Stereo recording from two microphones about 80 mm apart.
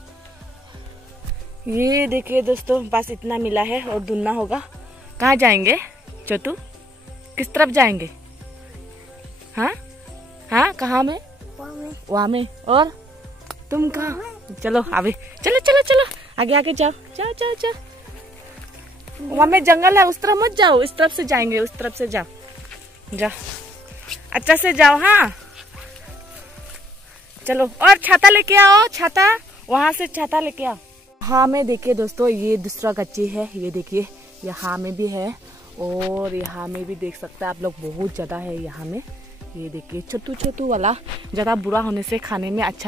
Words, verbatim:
ये देखिए दोस्तों, बस इतना मिला है और धुलना होगा। कहाँ जाएंगे चोटू, किस तरफ जाएंगे? हाँ हाँ, कहाँ में? वहाँ में। और तुम कहाँ? चलो अभी, चलो चलो चलो आगे आगे जाओ, जाओ जाओ जाओ। वहाँ में जंगल है, उस तरफ मत जाओ, इस तरफ से जाएंगे, उस तरफ से जाओ, जाओ अच्छा से जाओ। हाँ चलो, और छाता लेके आओ, छाता वहाँ से छाता लेके आओ। हाँ में देखिए दोस्तों, ये दूसरा गच्ची है, ये देखिए यहाँ में भी है और यहाँ में भी देख सकते हैं आप लोग, बहुत ज्यादा है यहाँ में। ये देखिए छोटू छोटू वाला, ज्यादा बुरा होने से खाने में अच्छा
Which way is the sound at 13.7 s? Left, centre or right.
Right.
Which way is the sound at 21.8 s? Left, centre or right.
Right.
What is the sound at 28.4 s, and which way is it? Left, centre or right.
Speech, right.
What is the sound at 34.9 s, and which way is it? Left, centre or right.
Speech, right.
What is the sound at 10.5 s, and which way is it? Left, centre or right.
Music, right.